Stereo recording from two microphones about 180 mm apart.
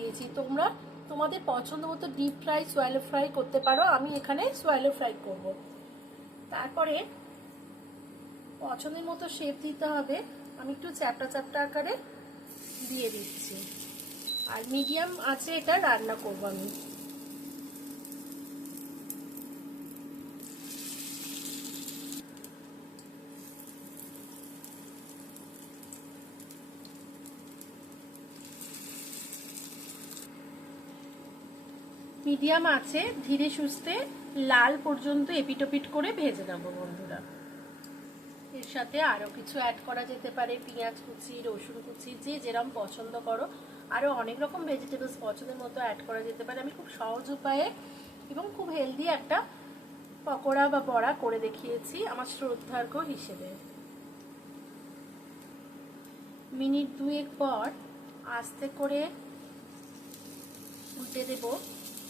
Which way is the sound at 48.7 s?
10° right (ahead or behind).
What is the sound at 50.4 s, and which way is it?
Speech, 5° right (ahead or behind).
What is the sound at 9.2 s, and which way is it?
A woman's voice, 25° right (ahead or behind).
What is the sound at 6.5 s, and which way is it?
A woman's voice, 30° right (ahead or behind).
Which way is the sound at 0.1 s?
20° right (ahead or behind).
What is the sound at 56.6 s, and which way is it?
Speech, 5° right (ahead or behind).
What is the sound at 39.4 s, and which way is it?
A woman's voice, 20° right (ahead or behind).